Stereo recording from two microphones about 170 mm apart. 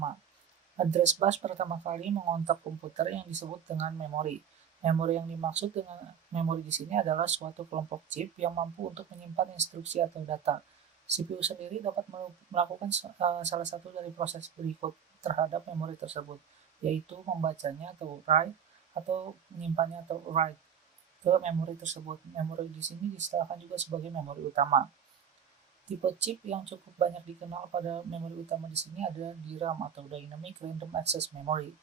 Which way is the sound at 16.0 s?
40° right (ahead or behind).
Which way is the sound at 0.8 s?
45° right (ahead or behind).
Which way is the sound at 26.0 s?
40° right (ahead or behind).